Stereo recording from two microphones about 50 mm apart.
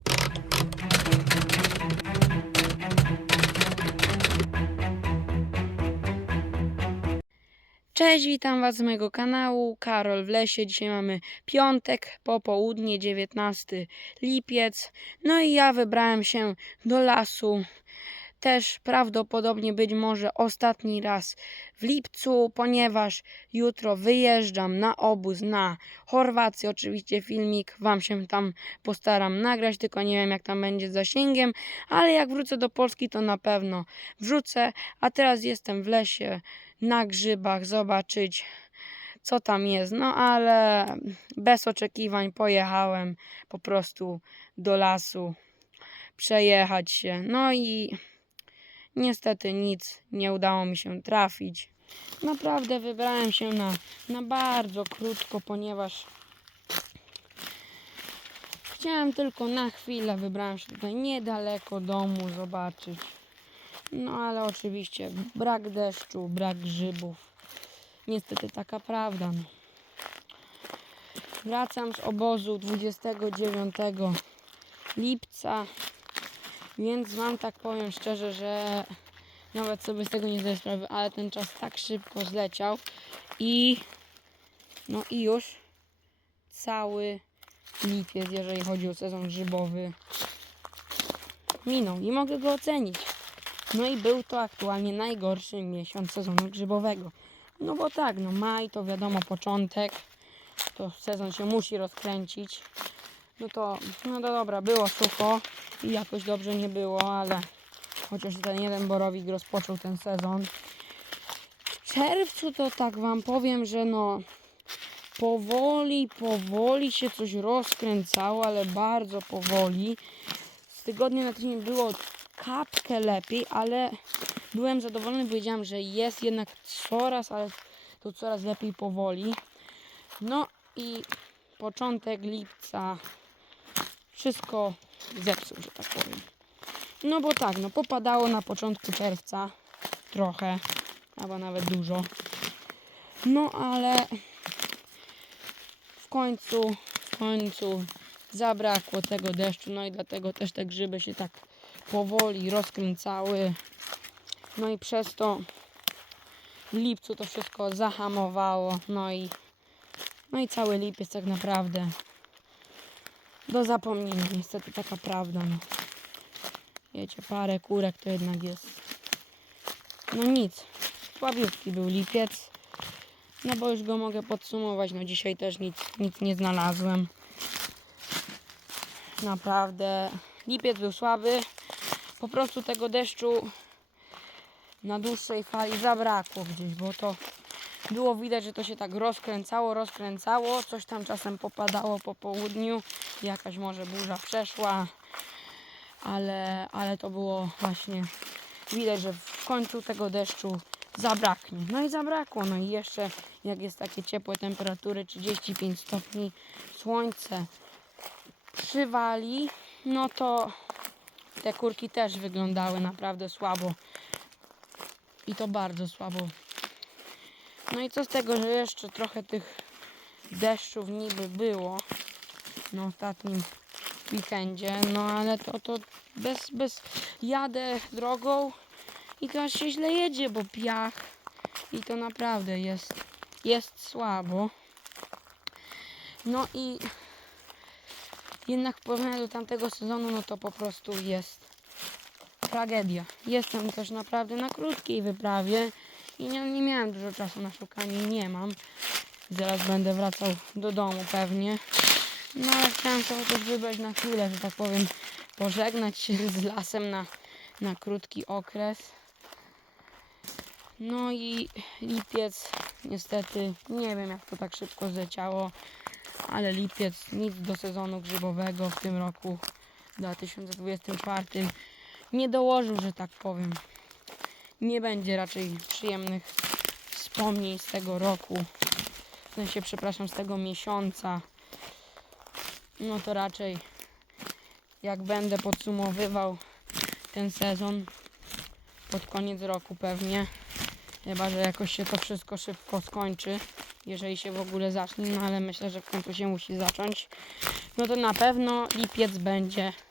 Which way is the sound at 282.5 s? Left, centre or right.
Centre.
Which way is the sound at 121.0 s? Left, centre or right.
Right.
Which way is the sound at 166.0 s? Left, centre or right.
Right.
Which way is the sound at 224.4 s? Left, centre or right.
Centre.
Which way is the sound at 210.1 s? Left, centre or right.
Right.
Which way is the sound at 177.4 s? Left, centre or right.
Centre.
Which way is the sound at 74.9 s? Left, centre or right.
Right.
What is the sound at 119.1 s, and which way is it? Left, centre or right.
Speech, right.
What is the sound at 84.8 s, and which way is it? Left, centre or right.
Speech, right.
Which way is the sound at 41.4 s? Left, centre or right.
Right.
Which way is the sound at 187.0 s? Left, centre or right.
Centre.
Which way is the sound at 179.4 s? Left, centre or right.
Right.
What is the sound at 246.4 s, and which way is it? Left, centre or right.
Speech, centre.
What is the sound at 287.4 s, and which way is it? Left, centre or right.
Speech, centre.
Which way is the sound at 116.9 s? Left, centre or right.
Right.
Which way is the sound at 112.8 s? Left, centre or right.
Right.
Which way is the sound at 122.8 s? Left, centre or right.
Right.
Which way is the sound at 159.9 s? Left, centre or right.
Right.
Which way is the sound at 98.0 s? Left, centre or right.
Right.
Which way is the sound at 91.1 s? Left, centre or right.
Right.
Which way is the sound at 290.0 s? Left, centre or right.
Centre.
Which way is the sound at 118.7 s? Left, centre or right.
Right.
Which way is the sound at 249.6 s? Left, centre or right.
Right.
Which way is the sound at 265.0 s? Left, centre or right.
Centre.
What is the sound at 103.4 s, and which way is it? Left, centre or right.
Speech, right.